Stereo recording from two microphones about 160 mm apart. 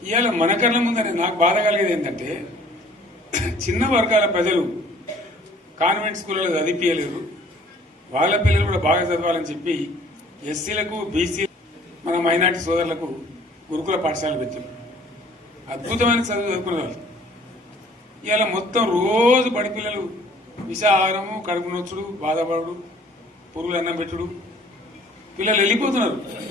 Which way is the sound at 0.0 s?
50° right (ahead or behind).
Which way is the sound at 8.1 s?
50° right (ahead or behind).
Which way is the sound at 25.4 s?
50° right (ahead or behind).